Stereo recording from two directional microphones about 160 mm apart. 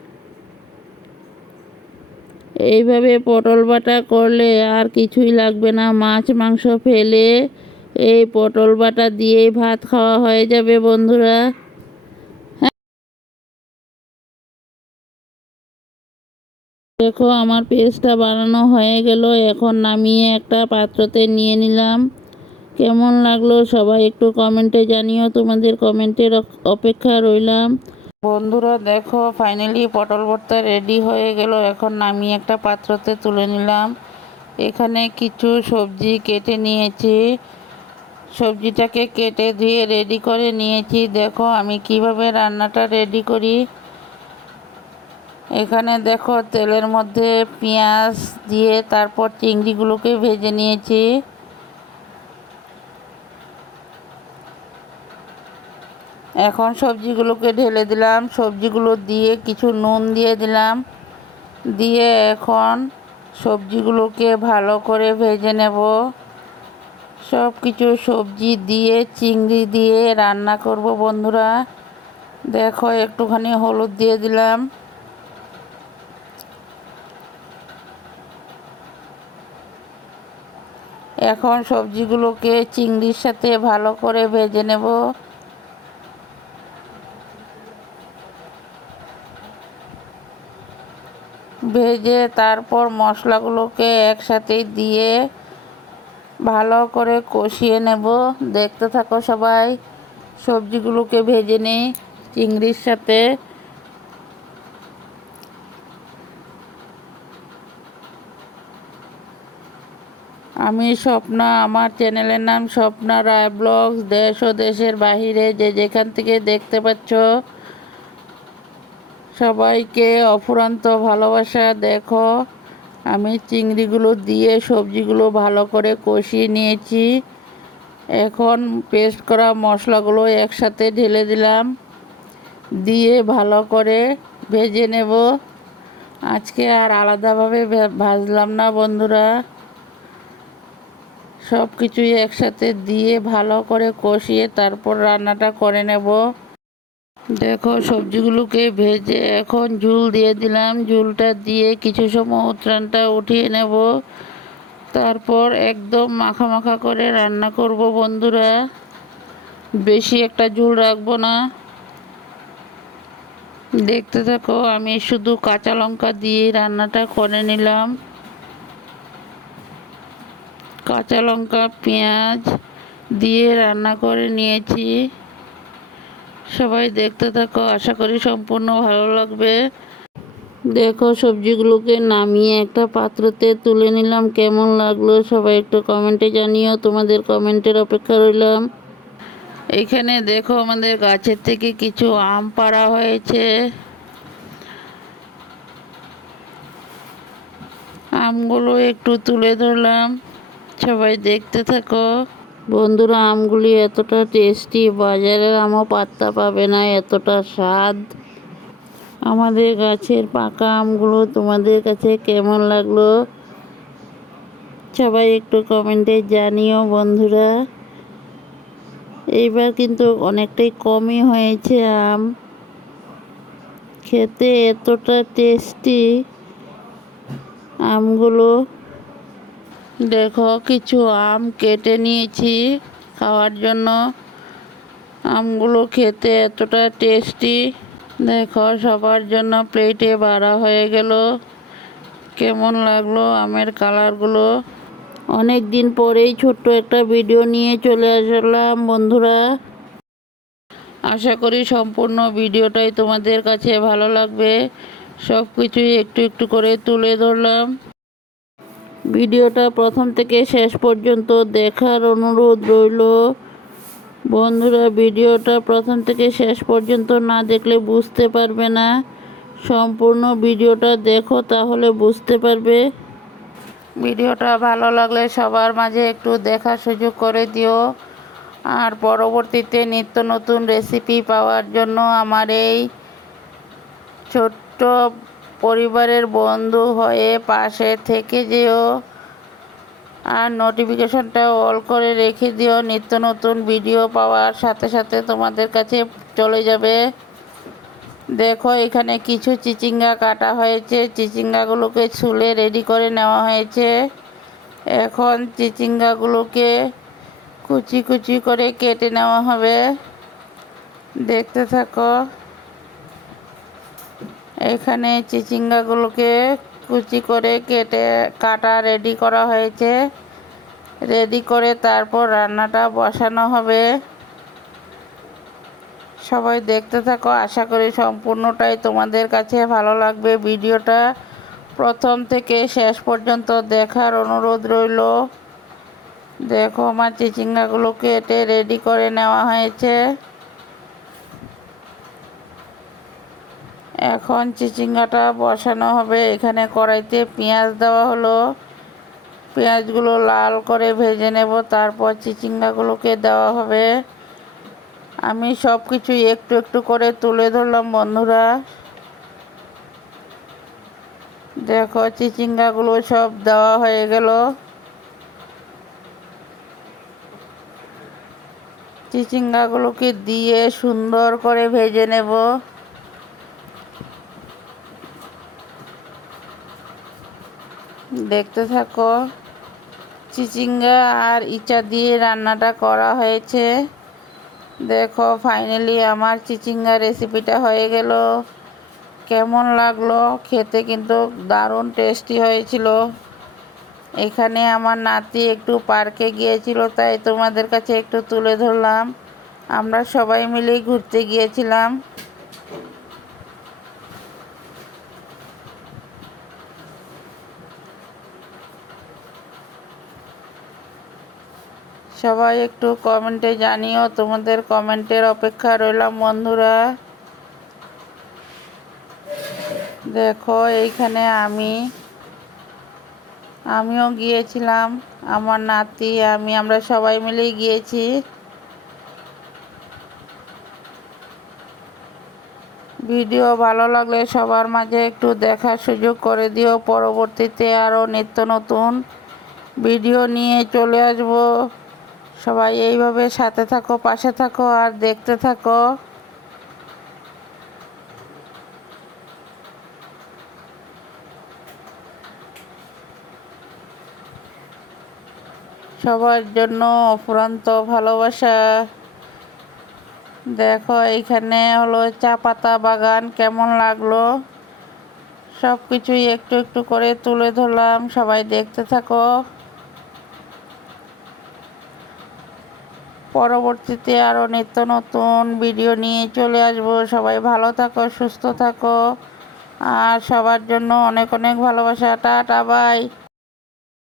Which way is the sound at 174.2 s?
60° left (ahead or behind).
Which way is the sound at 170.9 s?
45° left (ahead or behind).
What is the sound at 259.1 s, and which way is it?
Speech, 40° left (ahead or behind).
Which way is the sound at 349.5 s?
30° left (ahead or behind).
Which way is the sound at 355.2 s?
25° left (ahead or behind).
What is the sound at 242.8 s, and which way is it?
Speech, 35° left (ahead or behind).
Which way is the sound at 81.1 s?
30° left (ahead or behind).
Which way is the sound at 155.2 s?
70° left (ahead or behind).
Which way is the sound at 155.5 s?
45° left (ahead or behind).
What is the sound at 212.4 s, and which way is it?
Speech, 25° left (ahead or behind).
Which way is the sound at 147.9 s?
65° left (ahead or behind).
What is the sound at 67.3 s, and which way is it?
Speech, 35° left (ahead or behind).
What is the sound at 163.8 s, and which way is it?
Speech, 40° left (ahead or behind).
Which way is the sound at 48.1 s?
10° left (ahead or behind).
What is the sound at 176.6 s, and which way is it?
Speech, 45° left (ahead or behind).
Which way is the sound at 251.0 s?
35° left (ahead or behind).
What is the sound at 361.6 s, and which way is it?
Speech, 25° left (ahead or behind).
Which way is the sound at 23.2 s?
40° left (ahead or behind).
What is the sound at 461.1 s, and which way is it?
Speech, 30° left (ahead or behind).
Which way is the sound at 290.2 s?
25° left (ahead or behind).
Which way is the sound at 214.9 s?
45° left (ahead or behind).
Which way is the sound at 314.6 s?
25° left (ahead or behind).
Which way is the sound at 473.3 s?
25° left (ahead or behind).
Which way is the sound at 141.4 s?
30° left (ahead or behind).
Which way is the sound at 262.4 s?
40° left (ahead or behind).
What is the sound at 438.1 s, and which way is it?
Speech, 25° left (ahead or behind).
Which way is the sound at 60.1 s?
30° left (ahead or behind).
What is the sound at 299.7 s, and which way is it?
Speech, 30° left (ahead or behind).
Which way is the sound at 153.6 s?
60° left (ahead or behind).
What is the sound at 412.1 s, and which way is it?
Speech, 25° left (ahead or behind).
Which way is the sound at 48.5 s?
30° left (ahead or behind).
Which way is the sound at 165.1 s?
50° left (ahead or behind).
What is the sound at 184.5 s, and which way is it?
Speech, 25° left (ahead or behind).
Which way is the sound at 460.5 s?
30° left (ahead or behind).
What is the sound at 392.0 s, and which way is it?
Speech, 25° left (ahead or behind).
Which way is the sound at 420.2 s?
25° left (ahead or behind).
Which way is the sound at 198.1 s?
40° left (ahead or behind).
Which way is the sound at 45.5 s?
30° left (ahead or behind).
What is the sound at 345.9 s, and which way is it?
Speech, 25° left (ahead or behind).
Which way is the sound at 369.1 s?
25° left (ahead or behind).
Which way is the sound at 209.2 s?
30° left (ahead or behind).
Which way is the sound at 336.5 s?
25° left (ahead or behind).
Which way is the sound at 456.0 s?
30° left (ahead or behind).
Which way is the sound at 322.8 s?
25° left (ahead or behind).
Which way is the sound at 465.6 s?
25° left (ahead or behind).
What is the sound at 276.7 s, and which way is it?
Speech, 20° left (ahead or behind).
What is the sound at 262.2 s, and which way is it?
Speech, 25° left (ahead or behind).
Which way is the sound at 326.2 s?
25° left (ahead or behind).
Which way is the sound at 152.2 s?
60° left (ahead or behind).